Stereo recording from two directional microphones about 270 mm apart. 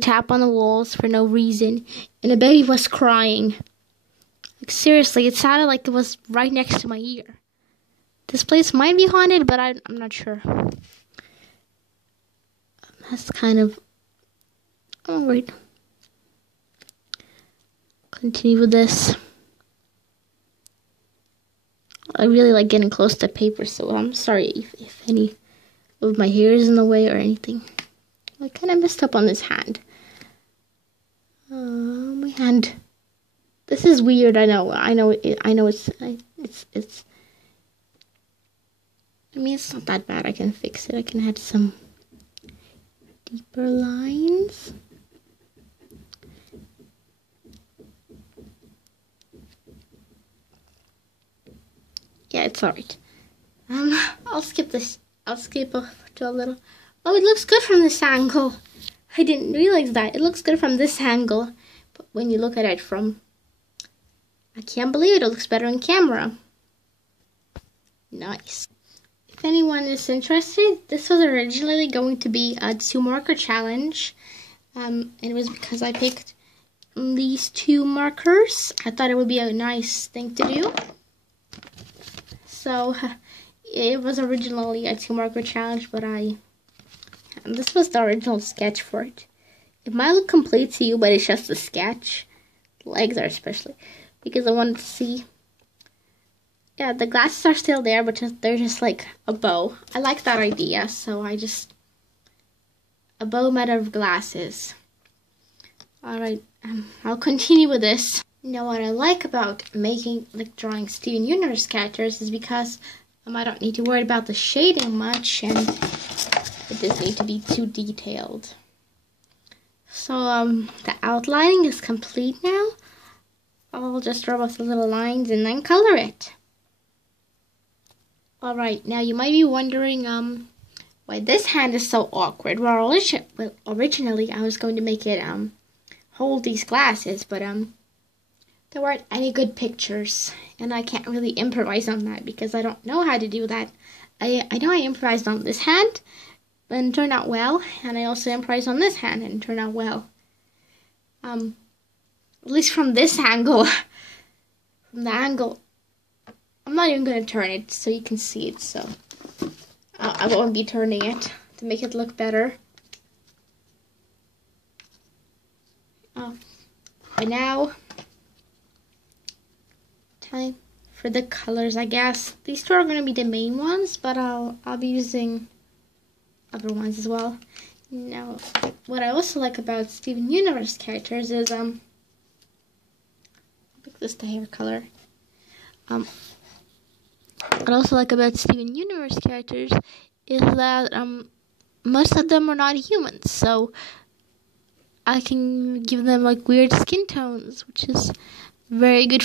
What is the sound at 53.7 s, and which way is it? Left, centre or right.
A woman's voice, centre.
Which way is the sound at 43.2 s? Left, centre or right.
Right.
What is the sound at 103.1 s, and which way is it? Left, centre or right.
Speech, centre.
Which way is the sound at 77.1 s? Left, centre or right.
Centre.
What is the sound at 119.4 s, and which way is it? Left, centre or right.
Speech, centre.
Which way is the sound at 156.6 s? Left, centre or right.
Centre.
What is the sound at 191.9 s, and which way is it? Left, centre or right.
A woman's voice, right.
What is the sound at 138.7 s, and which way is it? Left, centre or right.
Speech, centre.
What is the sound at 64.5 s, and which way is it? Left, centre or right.
A woman's voice, centre.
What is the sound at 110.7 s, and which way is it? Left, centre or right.
Speech, centre.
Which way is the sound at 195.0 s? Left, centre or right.
Right.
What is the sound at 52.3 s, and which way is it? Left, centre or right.
Speech, right.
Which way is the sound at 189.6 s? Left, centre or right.
Right.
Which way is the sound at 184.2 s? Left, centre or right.
Centre.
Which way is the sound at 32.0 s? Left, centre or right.
Right.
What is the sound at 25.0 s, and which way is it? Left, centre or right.
A woman's voice, right.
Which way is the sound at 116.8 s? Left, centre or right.
Left.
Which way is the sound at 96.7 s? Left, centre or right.
Centre.